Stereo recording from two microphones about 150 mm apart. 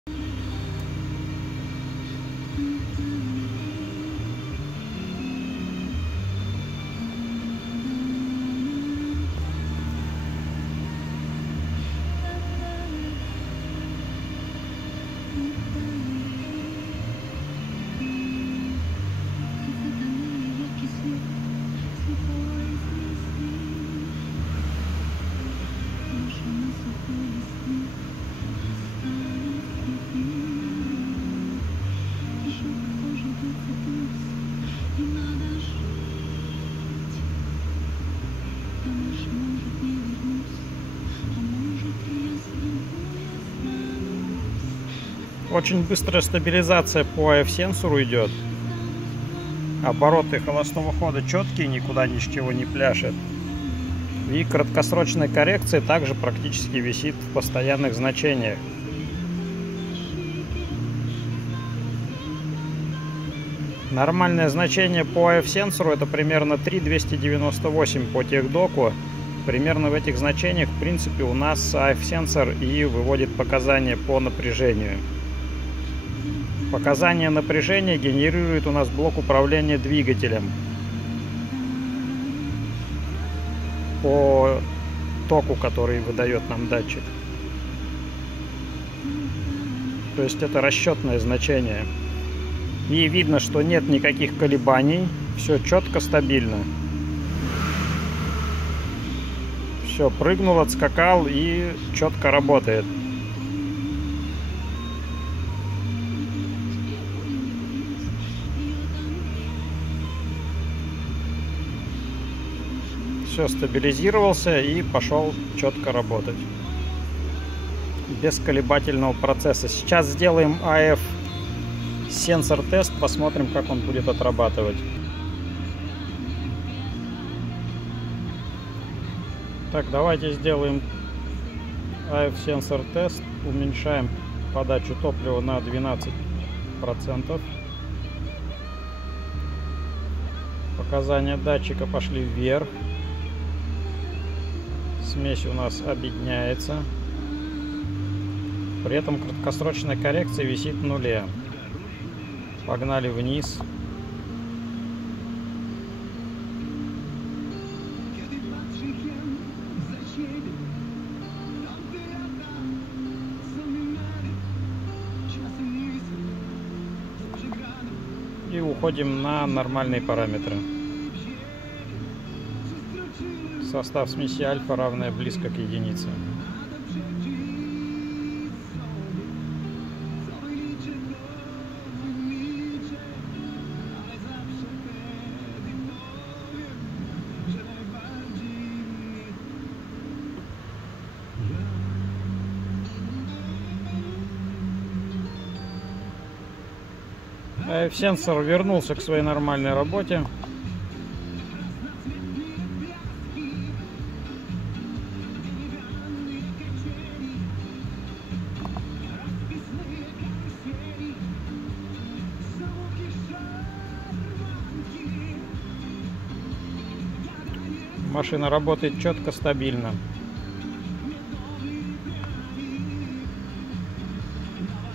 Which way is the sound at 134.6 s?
5° right (ahead or behind).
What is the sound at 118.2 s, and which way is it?
Speech, 15° left (ahead or behind).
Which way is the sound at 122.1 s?
5° right (ahead or behind).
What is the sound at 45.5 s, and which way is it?
Speech, 10° left (ahead or behind).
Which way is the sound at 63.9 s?
10° left (ahead or behind).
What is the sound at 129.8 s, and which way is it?
Speech, 10° right (ahead or behind).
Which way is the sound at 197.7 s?
5° right (ahead or behind).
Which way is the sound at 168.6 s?
Centre (ahead or behind).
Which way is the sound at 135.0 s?
5° right (ahead or behind).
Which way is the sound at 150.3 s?
5° right (ahead or behind).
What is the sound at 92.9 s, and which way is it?
Speech, 10° left (ahead or behind).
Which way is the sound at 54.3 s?
10° left (ahead or behind).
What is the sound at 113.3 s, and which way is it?
Speech, 10° left (ahead or behind).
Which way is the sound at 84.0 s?
5° right (ahead or behind).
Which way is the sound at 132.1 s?
5° right (ahead or behind).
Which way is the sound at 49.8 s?
Centre (ahead or behind).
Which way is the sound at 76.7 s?
10° left (ahead or behind).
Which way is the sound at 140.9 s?
5° right (ahead or behind).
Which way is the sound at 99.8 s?
5° left (ahead or behind).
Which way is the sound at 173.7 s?
Centre (ahead or behind).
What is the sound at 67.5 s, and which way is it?
Speech, 5° left (ahead or behind).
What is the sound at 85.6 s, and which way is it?
Speech, 5° left (ahead or behind).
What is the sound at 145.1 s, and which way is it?
Speech, 5° right (ahead or behind).